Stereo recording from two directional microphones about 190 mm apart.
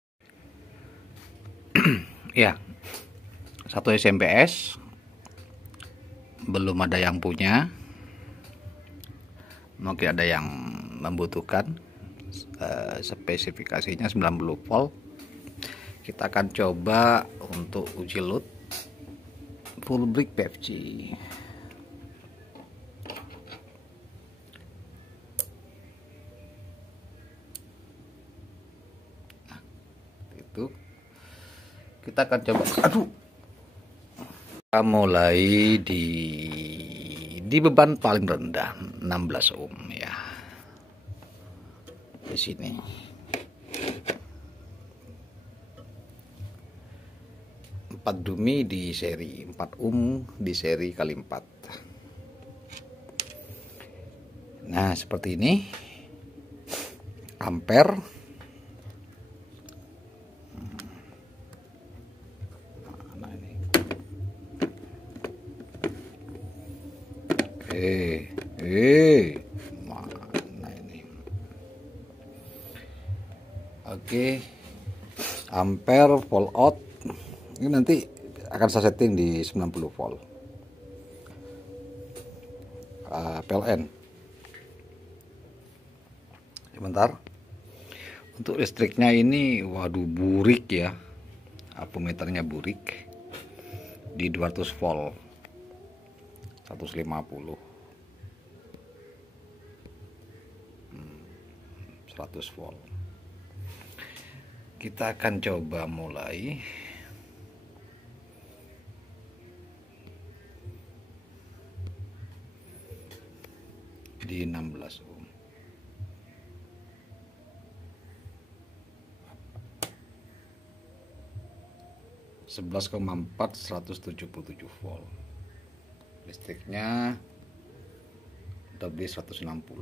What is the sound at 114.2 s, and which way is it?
Speech, centre (ahead or behind).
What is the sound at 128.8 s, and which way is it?
Speech, centre (ahead or behind).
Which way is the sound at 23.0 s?
50° left (ahead or behind).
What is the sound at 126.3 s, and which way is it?
Speech, centre (ahead or behind).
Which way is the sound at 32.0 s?
Centre (ahead or behind).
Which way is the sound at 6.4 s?
Centre (ahead or behind).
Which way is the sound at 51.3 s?
15° left (ahead or behind).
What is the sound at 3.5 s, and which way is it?
Speech, 5° left (ahead or behind).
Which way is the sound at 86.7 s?
5° right (ahead or behind).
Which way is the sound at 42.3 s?
10° left (ahead or behind).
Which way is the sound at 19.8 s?
15° left (ahead or behind).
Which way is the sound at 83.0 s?
5° right (ahead or behind).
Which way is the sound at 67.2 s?
Centre (ahead or behind).